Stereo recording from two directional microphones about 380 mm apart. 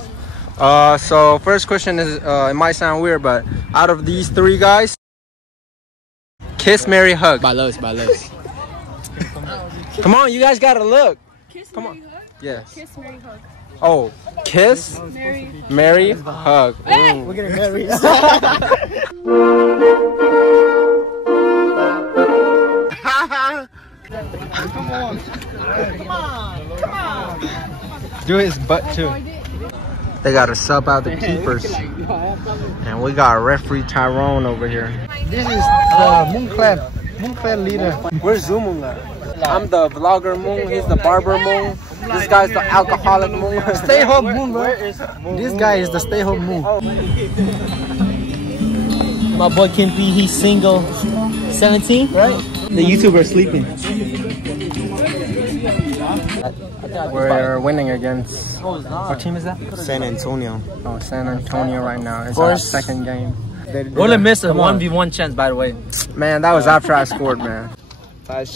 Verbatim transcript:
Uh, so first question is, uh, it might sound weird, but out of these three guys, kiss, marry, hug. Balos, balos. Come on, you guys gotta look. Kiss, Come marry, on. Hug? Yes. Kiss, marry, hug. Oh, kiss, marry, marry hug. Hey! We're getting married. Come on. Come on. Come on. Do his butt too. They gotta sub out the keepers. And we got referee Tyrone over here. This is the Moon Clan. Moon Clan leader. Where's Zoom at? I'm the vlogger Moon. He's the barber Moon. This guy's the alcoholic Moon. Stay home Moon, bro. This guy is the stay home Moon. My boy Kimpy, he's single. seventeen, right? The YouTuber sleeping. We're winning against, what team is that? San Antonio. Oh, San Antonio right now. It's our second game. We only missed a one v one chance, by the way. Man, that was after I scored, man.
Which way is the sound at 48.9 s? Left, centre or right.
Centre.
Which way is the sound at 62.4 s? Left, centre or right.
Centre.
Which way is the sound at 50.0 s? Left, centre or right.
Centre.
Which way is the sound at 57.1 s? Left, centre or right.
Centre.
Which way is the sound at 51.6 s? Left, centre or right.
Centre.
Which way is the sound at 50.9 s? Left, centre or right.
Centre.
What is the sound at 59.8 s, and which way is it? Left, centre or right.
Speech, centre.